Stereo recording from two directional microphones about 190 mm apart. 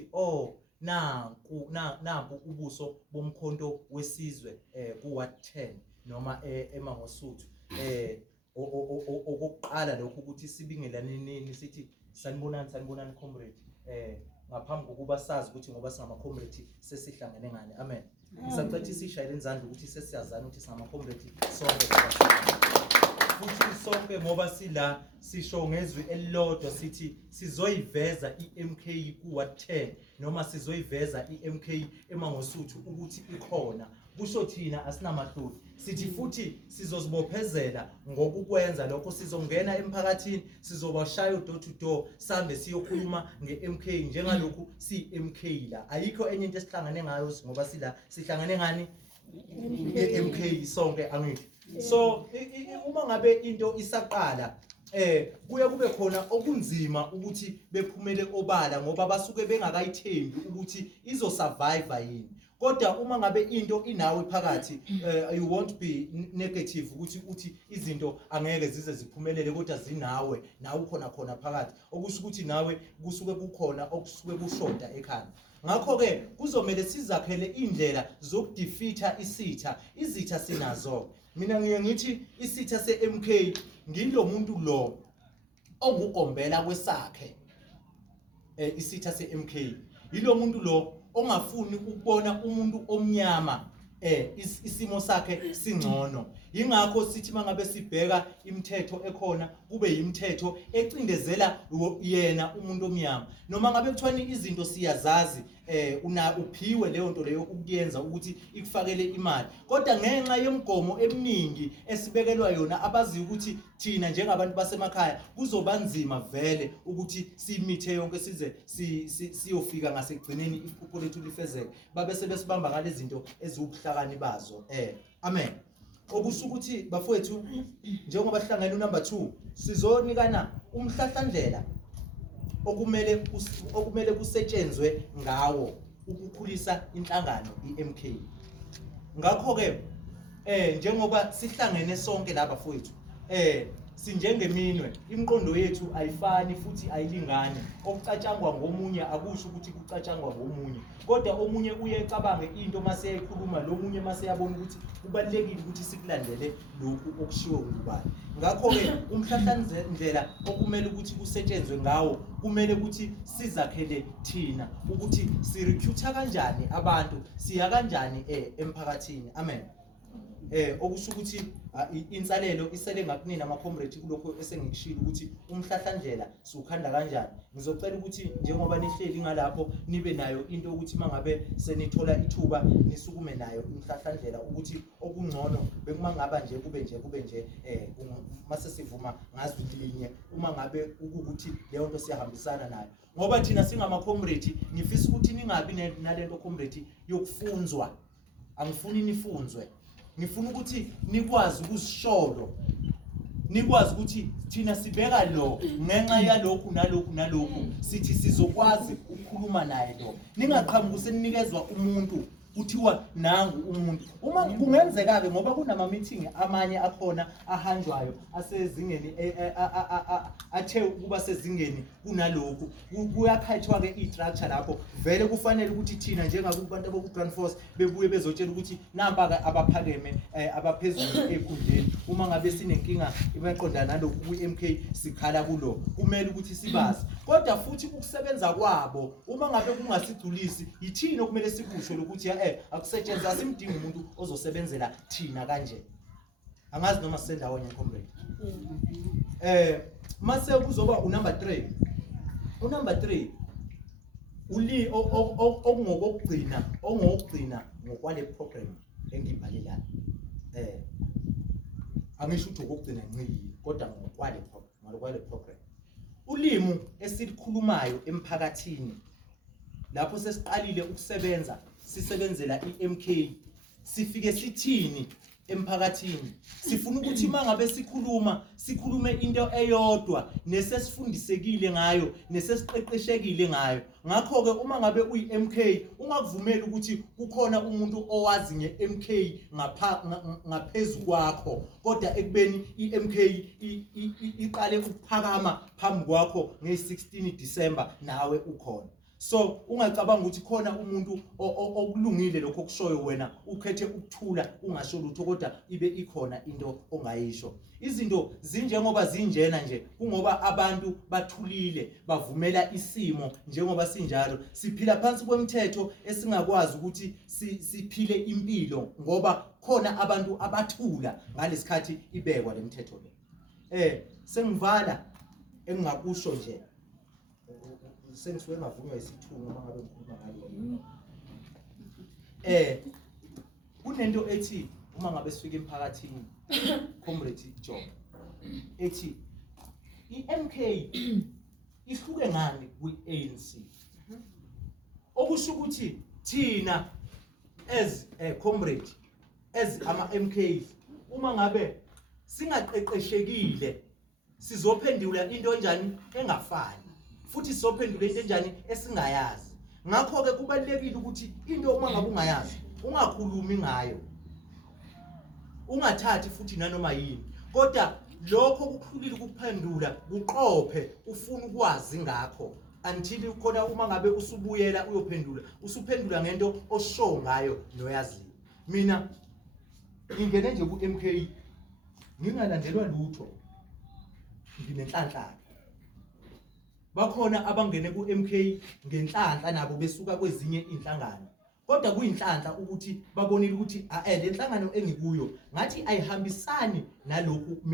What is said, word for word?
oh nanku nanku ubuso bomkhonto wesizwe eh ku Ward ten noma eMangosuthu eh okokuqala lokho ukuthi sibingelaneni sithi sanibonani sanibonani comrade eh ngaphambi kokuba sazi ukuthi ngoba singama comrade sesihlangene ngani. Amen. Ngisacela sishayele izandla ukuthi sesiyazana ukuthi singama comrade sonke futhi sonke ngoba sila sisho ngezwi elilodwa sithi sizoyiveza iM K ku Ward ten noma sizoyiveza iM K eMangosuthu ukuthi ikhona. Kusho thina asinamahloni sithi futhi sizozibophezela ngokukwenza lokho sizongena emphakathini sizobashaya door to door sambe siyokhuluma ngeM K njengalokhu siM K la ayikho enye into esihlangane ngayo ngoba sila sihlangane ngani eM K sonke angithi. So uma ngabe into isaqala eh kuya kube khona okunzima ukuthi bephumele obala ngoba basuke bengakayithembi ukuthi izo survive yini. Kodwa uma ngabe into inawe phakathi uh, you won't be negative ukuthi uthi izinto angeke zize ziphumelele kodwa zinawe nawe khona khona phakathi okusho ukuthi nawe kusuke kukhona okusuke kushoda ekhaya. Ngakho ke kuzomela sizakhele indlela zokudefeata isitha. Izitha sinazo. Mina ngiye ngithi isitha seM K ngilo muntu lo ongugombela kwesakhe. Eh isitha seM K yilo muntu lo ongafuni ukubona umuntu omnyama eh isimo sakhe singcono. Ingakho sithi mangabe sibheka imithetho ekhona kube imithetho ecindezela yena umuntu omnyama noma ngabe kuthwani izinto siyazazi eh una uphiwe leyo nto leyo ukuyenza ukuthi ikufakele imali kodwa ngenxa yemigomo eminingi esibekelwa yona abazi ukuthi thina njengabantu basemakhaya kuzobanzima vele ukuthi simithe yonke size siyofika ngasekugcineni iphupho lethu lifezeke babe sebesibamba ngale zinto eziwubuhlakani bazo eh amen. Okusho ukuthi bafowethu njengoba sihlangene number two sizonikana umhlahlandlela okumele okumele kusetshenzwe ngawo ukukhulisa inhlangano iM K. Ngakho ke eh njengoba sihlangene sonke la bafowethu eh sinjengeminwe imqondo yethu ayifani futhi ayilingani okucatshangwa ngomunye akusho ukuthi kucatshangwa ngomunye kodwa omunye uyecabange into mase yayikhuluma lo munye mase yabona ukuthi kubalekile ukuthi sikulandele lokhu okushiwo ngubani. Ngakho ke umhlahlandlela okumele ukuthi kusetshenzwe ngawo kumele ukuthi sizakhele thina ukuthi sirecruita kanjani abantu siya kanjani eh emphakathini. Amen. Eh okusho ukuthi insalelo isele ngakunina ama comrade kulokho esengikushilo ukuthi umhlahlandlela sukhanda kanjani. Ngizocela ukuthi njengoba nihleli ngalapho nibe nayo into ukuthi mangabe senithola ithuba nisukume nayo umhlahlandlela ukuthi okungcono bekumangaba nje kube nje kube nje eh mase sivuma ngazwi linye uma ngabe ukuthi leyo nto siyahambisana nayo ngoba thina singama comrade ngifisa ukuthi ningabi nalento comrade yokufunzwa. Angifuni nifunzwe ngifuna ukuthi nikwazi ukuzisholo nikwazi ukuthi thina sibeka lo ngenxa yalokhu nalokhu nalokhu sithi sizokwazi ukukhuluma naye lo. ningaqhamuka usenikezwa umuntu kuthiwa nangu umuntu. Uma kungenzeka ke ngoba kunama meeting amanye akhona ahanjwayo asezingeni athe ukuba sezingeni kunalokho kuyakhayithwa ke istructure lapho vele kufanele ukuthi thina njengabantu boku Grand Force bebuye bezotshela ukuthi namba ke abaphakeme abaphezulu ekhundeni uma ngabe sinenkinga imaqondana nalokho ku M K sikhala kulo kumele ukuthi sibazi kodwa futhi ukusebenza kwabo uma ngabe kungasigculisi yithini okumele sikusho lokuthi eh akusetshenziswa asimdinga umuntu ozosebenzela thina kanje angazi noma sendawonye comrade eh mase kuzoba u number three u number three uli okungokugcina ongokugcina ngokwale program engibhalela eh angisho ukuthi okugcina ngcili kodwa ngokwale ngokwale program ulimi esilikhulumayo emphakathini lapho sesiqalile ukusebenza sisebenzela i-M K sifike sithini emphakathini sifuna ukuthi mangabe sikhuluma sikhulume into eyodwa nesesifundisekile ngayo nesesiqeqeshekile ngayo ngakho ke uma ngabe uyi-M K ungakuvumeli ukuthi kukhona umuntu owazi nge-M K ngaphezulu kwakho kodwa ekubeni i-M K iqale ukuphakama phambi kwakho nge-sixteen December nawe ukhona. So ungacabanga ukuthi khona umuntu okulungile lokho okushoyo wena ukhethe ukuthula ungasho lutho kodwa ibe ikhona into ongayisho. Izinto zinjengoba zinjena nje kungoba abantu bathulile bavumela isimo njengoba sinjalo siphila phansi kwemthetho esingakwazi ukuthi siphile impilo ngoba khona abantu abathula ngalesikhathi ibekwa lemithetho le. Eh sengivala engingakusho nje sengisuke ngavunywa isithunywa uma ngabe ngikhuluma ngalo eh kunento ethi uma ngabe sifika emphakathini comrade Job ethi i-M K ihluke ngani kwi-A N C okusho ukuthi thina as a comrade as ama M K uma ngabe singaqeqeshekile sizophendula into enjani engafani futhi sophendula into enjani esingayazi ngakho ke kubalekile ukuthi into uma ngabe ungayazi ungakhulumi ngayo ungathathi futhi nanoma yini kodwa lokho kukhulile ukuphendula kuqophe ufuna ukwazi ngakho until ukhona uma ngabe usubuyela uyophendula usuphendula ngento osho ngayo noyazi. Mina ngingene nje ku M K ngingalandelwa lutho nginenhlanhla bakhona abangene ku M K ngenhlanhla nabo besuka kwezinye inhlangano kodwa kuyinhlanhla ukuthi babonile ukuthi a le nhlangano engikuyo ngathi ayihambisani nalokhu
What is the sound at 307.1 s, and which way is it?
Speech, 20° left (ahead or behind).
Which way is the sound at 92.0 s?
20° left (ahead or behind).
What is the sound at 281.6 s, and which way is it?
A man's voice, 20° left (ahead or behind).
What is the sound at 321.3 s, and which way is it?
Speech, 20° left (ahead or behind).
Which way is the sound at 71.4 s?
15° left (ahead or behind).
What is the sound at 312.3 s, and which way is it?
A man's voice, 15° left (ahead or behind).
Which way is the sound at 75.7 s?
15° left (ahead or behind).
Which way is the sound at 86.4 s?
20° left (ahead or behind).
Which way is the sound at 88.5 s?
20° left (ahead or behind).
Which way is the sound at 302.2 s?
20° left (ahead or behind).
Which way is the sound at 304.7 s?
20° left (ahead or behind).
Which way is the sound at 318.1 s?
20° left (ahead or behind).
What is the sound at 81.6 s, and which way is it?
Speech, 15° left (ahead or behind).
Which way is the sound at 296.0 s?
20° left (ahead or behind).